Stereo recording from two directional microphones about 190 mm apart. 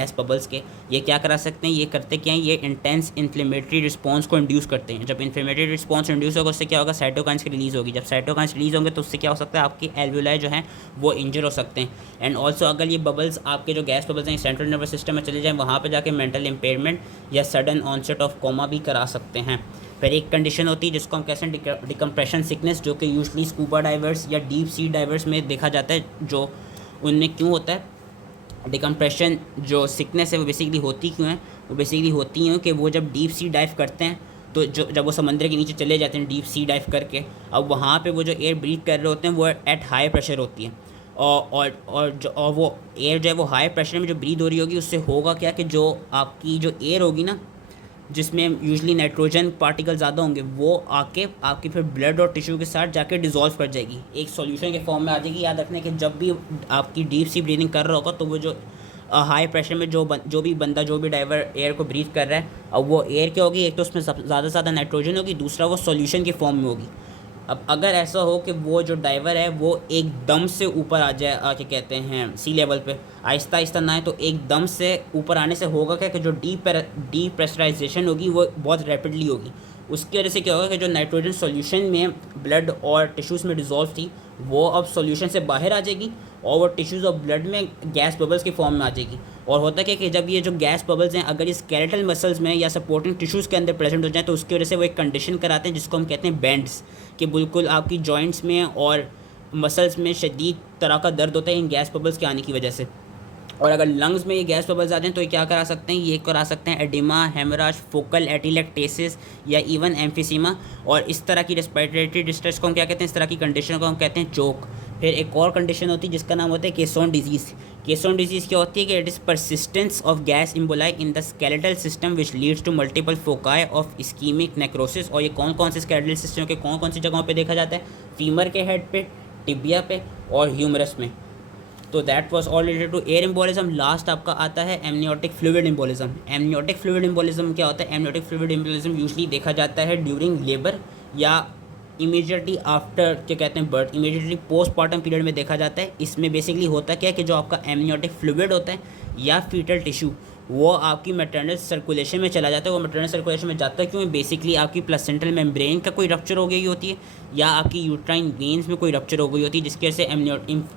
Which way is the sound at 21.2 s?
20° right (ahead or behind).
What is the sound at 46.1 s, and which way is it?
A man's voice, 55° right (ahead or behind).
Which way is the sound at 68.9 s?
20° right (ahead or behind).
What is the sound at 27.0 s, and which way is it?
Speech, 30° right (ahead or behind).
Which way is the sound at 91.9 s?
35° right (ahead or behind).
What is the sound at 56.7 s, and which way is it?
A man's voice, 35° right (ahead or behind).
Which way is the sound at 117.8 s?
35° right (ahead or behind).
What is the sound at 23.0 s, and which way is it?
Speech, 20° right (ahead or behind).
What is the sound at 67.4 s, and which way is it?
A man's voice, 25° right (ahead or behind).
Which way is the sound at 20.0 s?
40° right (ahead or behind).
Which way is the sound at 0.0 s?
40° right (ahead or behind).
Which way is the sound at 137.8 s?
40° right (ahead or behind).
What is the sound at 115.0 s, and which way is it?
Speech, 35° right (ahead or behind).